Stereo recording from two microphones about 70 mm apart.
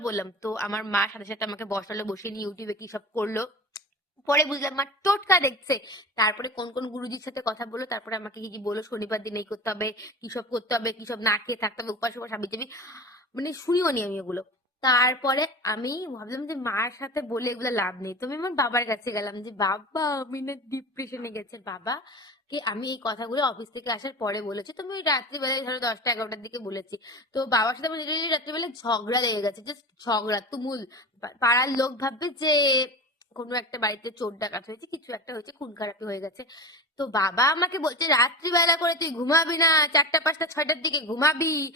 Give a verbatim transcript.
বললাম তো আমার মা সাথে সাথে আমাকে বসালো, বসিয়ে নিয়ে ইউটিউবে কি সব করলো। পরে বুঝলাম মা টোটকা দেখছে, তারপরে কোন কোন গুরুজির সাথে কথা বললো, তারপরে আমাকে কি কি বললো শনিবার দিন এই করতে হবে, কি সব করতে হবে, কি সব না খেয়ে থাকতে হবে, উপাস উপাস হাবি যাবি, মানে শুনিও নি আমি এগুলো। তারপরে আমি ভাবলাম যে মার সাথে বলে এগুলো লাভ নেই, তো আমি আমার বাবার কাছে গেলাম যে বাবা আমি না ডিপ্রেশনে গেছে। বাবা কে আমি এই কথাগুলো অফিস থেকে আসার পরে বলেছি, তো আমি ওই রাত্রিবেলায় ধরো দশটা এগারোটার দিকে বলেছি। তো বাবার সাথে আমার রাত্রিবেলা ঝগড়া লেগে গেছে, জাস্ট ঝগড়া তুমুল। পাড়ার লোক ভাববে যে কোনো একটা বাড়িতে চোর ডাকাত হয়েছে, কিছু একটা হয়েছে, খুন খারাপি হয়ে গেছে। তো বাবা আমাকে বলছে রাত্রিবেলা করে তুই ঘুমাবি না, চারটা পাঁচটা ছয়টার দিকে ঘুমাবি,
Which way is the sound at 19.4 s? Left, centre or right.
Left.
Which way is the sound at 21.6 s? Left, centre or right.
Left.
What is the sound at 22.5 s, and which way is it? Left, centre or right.
A woman's voice, left.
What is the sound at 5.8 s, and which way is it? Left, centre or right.
A woman's voice, left.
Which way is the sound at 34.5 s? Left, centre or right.
Left.